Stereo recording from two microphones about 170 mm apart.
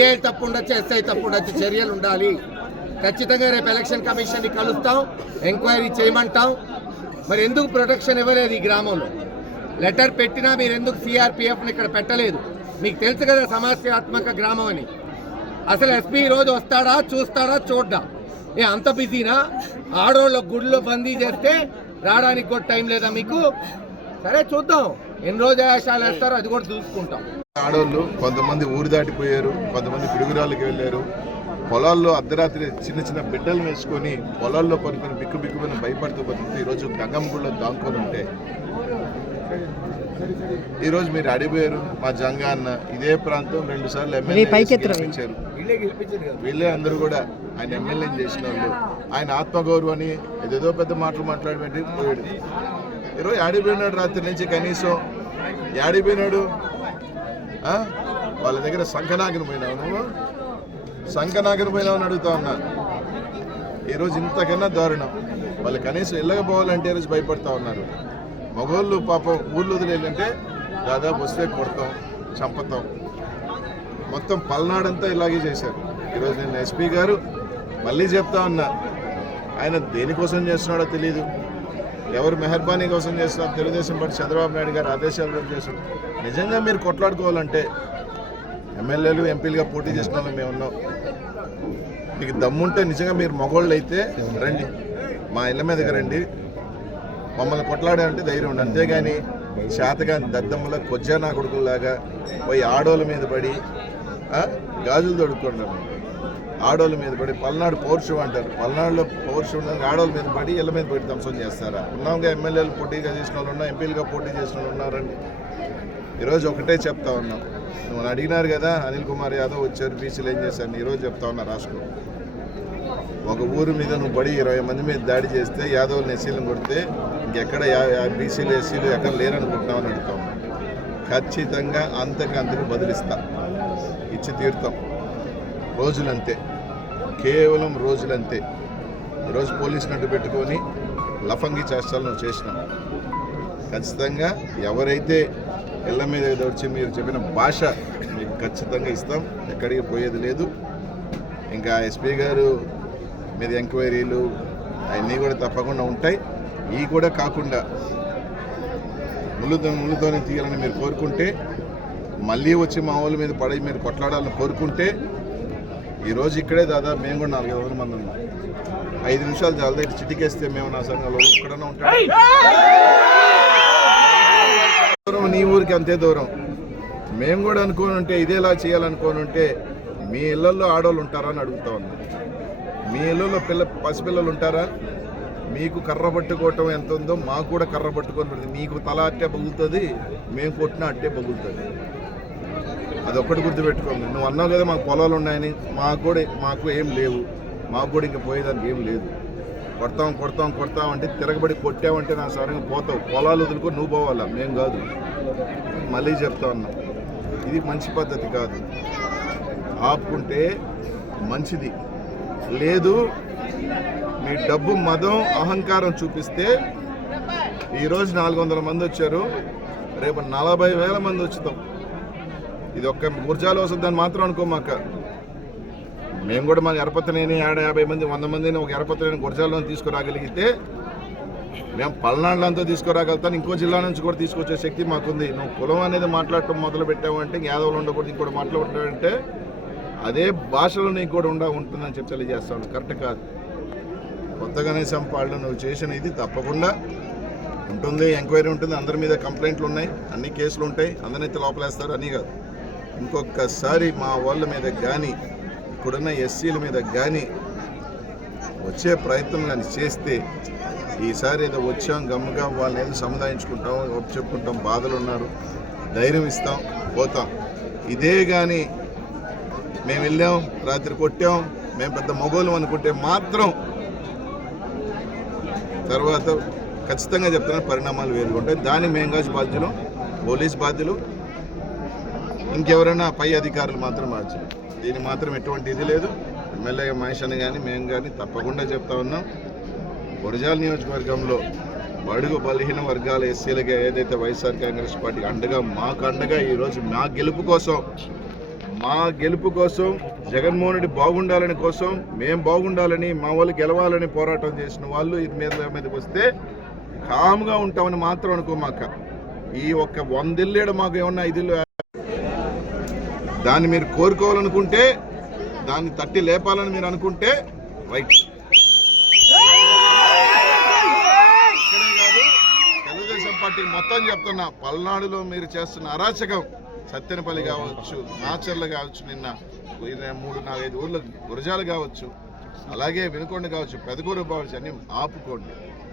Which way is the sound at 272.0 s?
Centre (ahead or behind).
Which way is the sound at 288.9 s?
Centre (ahead or behind).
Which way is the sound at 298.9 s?
5° right (ahead or behind).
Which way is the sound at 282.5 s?
Centre (ahead or behind).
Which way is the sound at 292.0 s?
Centre (ahead or behind).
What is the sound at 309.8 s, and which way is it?
A man's voice, centre (ahead or behind).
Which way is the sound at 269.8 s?
Centre (ahead or behind).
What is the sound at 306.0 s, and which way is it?
A man's voice, centre (ahead or behind).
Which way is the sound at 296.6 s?
Centre (ahead or behind).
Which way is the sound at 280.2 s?
Centre (ahead or behind).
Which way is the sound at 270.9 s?
20° right (ahead or behind).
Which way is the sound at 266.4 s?
Centre (ahead or behind).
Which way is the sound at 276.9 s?
Centre (ahead or behind).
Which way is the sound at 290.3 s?
Centre (ahead or behind).